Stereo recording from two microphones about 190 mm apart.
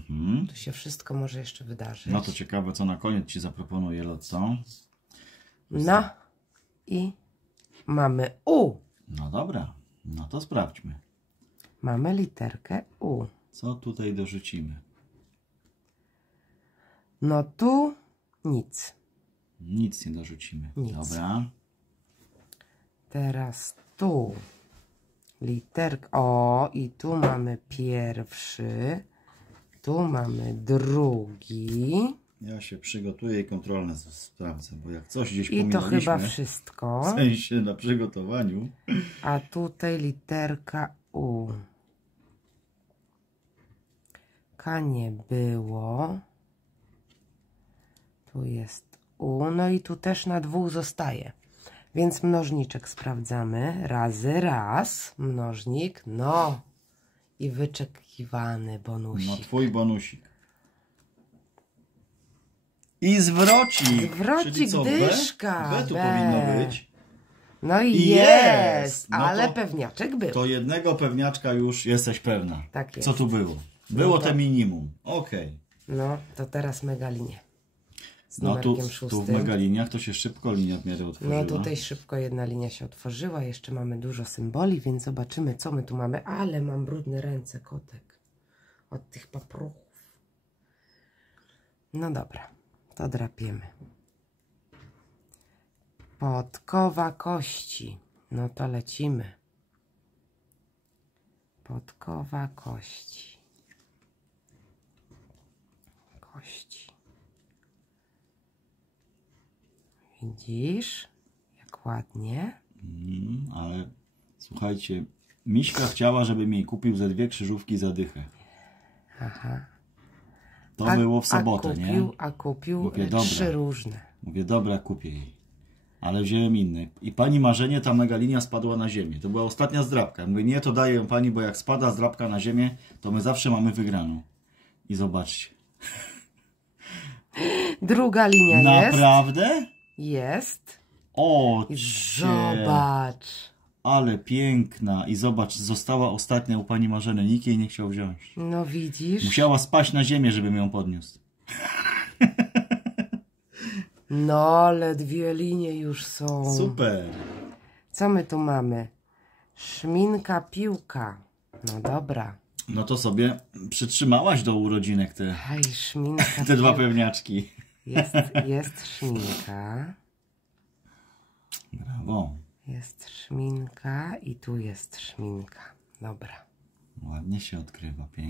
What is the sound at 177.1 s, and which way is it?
Speech, 45° right (ahead or behind).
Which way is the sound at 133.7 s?
45° right (ahead or behind).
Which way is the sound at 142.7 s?
Centre (ahead or behind).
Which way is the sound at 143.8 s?
40° right (ahead or behind).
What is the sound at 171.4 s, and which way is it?
Speech, 50° right (ahead or behind).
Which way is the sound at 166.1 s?
45° right (ahead or behind).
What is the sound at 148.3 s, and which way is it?
Speech, 5° left (ahead or behind).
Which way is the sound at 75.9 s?
5° left (ahead or behind).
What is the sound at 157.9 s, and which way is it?
Speech, 15° left (ahead or behind).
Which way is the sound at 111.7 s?
5° left (ahead or behind).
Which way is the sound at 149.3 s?
40° right (ahead or behind).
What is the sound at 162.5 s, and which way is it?
Speech, 55° right (ahead or behind).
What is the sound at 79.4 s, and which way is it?
Speech, 45° right (ahead or behind).